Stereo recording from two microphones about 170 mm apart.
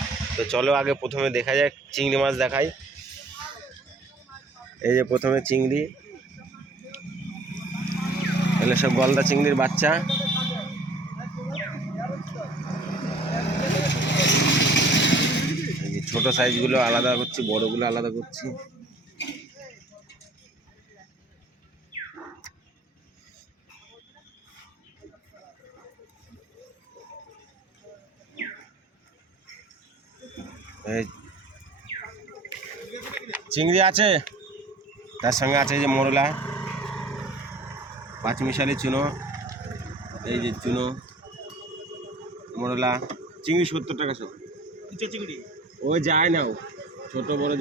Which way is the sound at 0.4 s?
5° left (ahead or behind).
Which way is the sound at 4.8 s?
5° right (ahead or behind).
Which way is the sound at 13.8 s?
90° left.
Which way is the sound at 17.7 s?
25° right (ahead or behind).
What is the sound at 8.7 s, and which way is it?
Speech, 10° right (ahead or behind).